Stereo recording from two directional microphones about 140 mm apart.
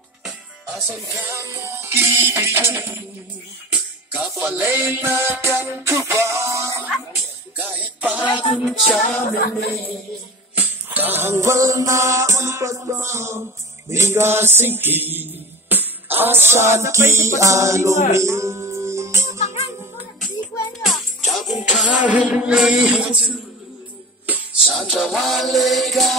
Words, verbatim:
Asan ka mo kaibigan? Kapalinagan ko ba? Kahit pagod siya muli, kahangwal na unpad ba? Mga singki, asan ki alumi? Jabong karin ni hatu, Santa Wale ka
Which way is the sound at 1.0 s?
20° right (ahead or behind).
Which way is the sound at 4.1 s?
15° right (ahead or behind).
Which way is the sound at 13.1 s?
20° right (ahead or behind).